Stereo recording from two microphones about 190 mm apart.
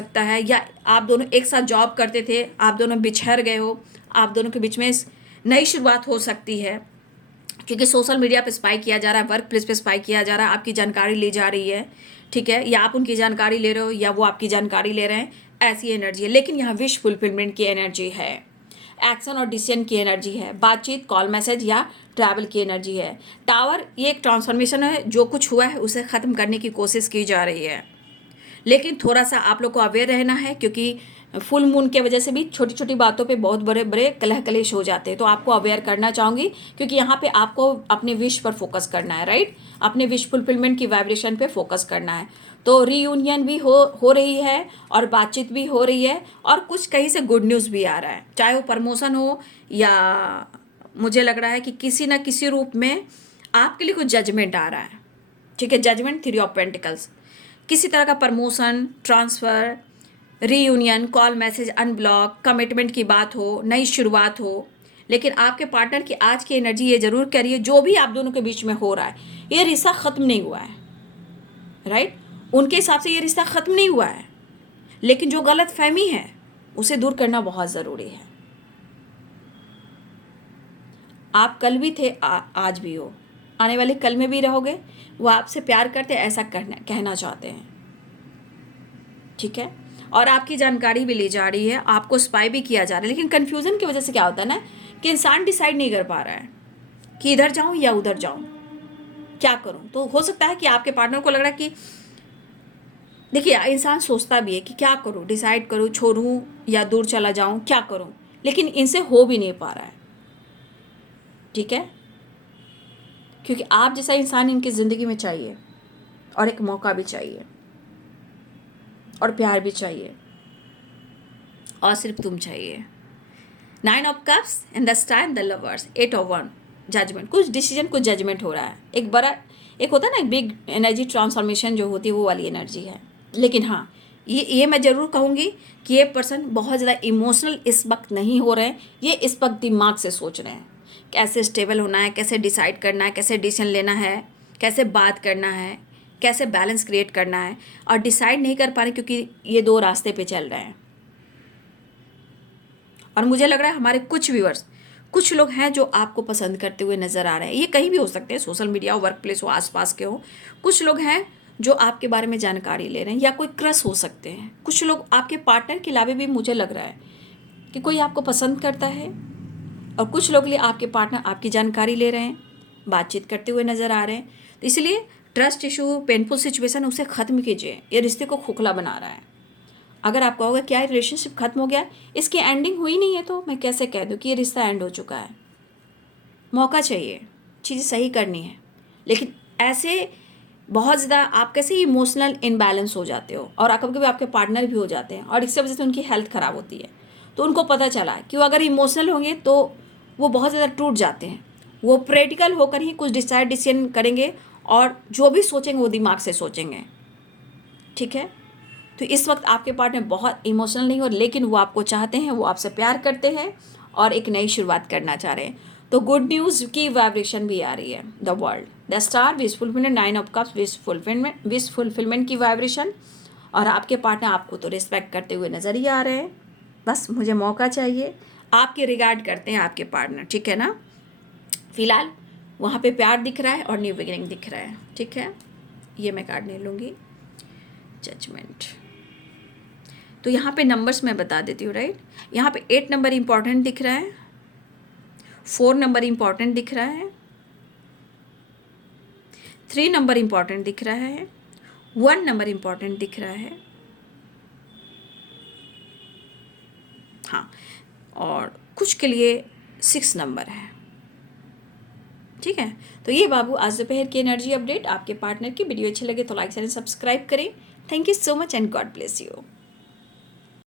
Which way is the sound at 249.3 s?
55° left (ahead or behind).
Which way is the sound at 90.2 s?
40° left (ahead or behind).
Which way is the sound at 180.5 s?
35° left (ahead or behind).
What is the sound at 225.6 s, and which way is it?
A woman's voice, 20° left (ahead or behind).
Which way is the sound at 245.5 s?
55° left (ahead or behind).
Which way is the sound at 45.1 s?
30° left (ahead or behind).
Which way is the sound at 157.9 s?
40° left (ahead or behind).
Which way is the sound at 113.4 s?
25° left (ahead or behind).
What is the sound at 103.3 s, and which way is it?
A woman's voice, 45° left (ahead or behind).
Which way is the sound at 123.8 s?
40° left (ahead or behind).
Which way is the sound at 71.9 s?
30° left (ahead or behind).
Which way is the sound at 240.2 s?
55° left (ahead or behind).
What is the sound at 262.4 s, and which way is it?
A woman's voice, 45° left (ahead or behind).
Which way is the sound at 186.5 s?
35° left (ahead or behind).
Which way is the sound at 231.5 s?
35° left (ahead or behind).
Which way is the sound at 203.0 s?
30° left (ahead or behind).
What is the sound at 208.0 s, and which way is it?
A woman's voice, 35° left (ahead or behind).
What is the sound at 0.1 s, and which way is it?
A woman's voice, 45° left (ahead or behind).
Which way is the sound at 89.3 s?
25° left (ahead or behind).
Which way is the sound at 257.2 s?
50° left (ahead or behind).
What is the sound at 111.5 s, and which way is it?
A woman's voice, 30° left (ahead or behind).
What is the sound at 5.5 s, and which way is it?
A woman's voice, 50° left (ahead or behind).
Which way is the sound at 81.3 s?
30° left (ahead or behind).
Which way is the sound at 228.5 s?
35° left (ahead or behind).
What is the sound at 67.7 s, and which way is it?
A woman's voice, 45° left (ahead or behind).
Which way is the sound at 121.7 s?
45° left (ahead or behind).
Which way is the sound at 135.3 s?
45° left (ahead or behind).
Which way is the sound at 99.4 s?
35° left (ahead or behind).